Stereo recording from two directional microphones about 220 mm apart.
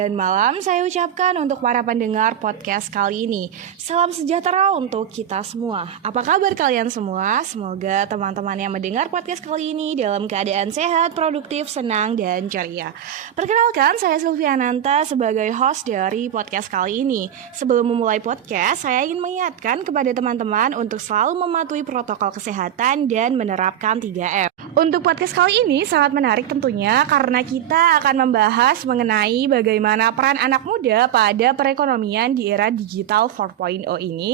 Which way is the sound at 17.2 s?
35° right (ahead or behind).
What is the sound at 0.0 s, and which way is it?
Speech, 35° right (ahead or behind).